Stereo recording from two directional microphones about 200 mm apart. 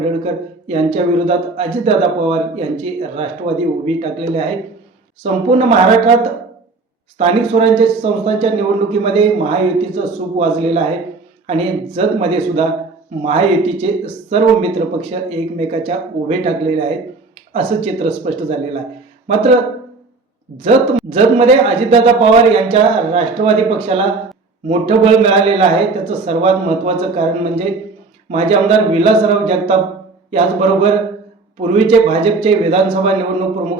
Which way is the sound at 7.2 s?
30° right (ahead or behind).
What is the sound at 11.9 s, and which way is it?
Speech, 30° right (ahead or behind).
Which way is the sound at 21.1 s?
30° right (ahead or behind).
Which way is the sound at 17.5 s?
25° right (ahead or behind).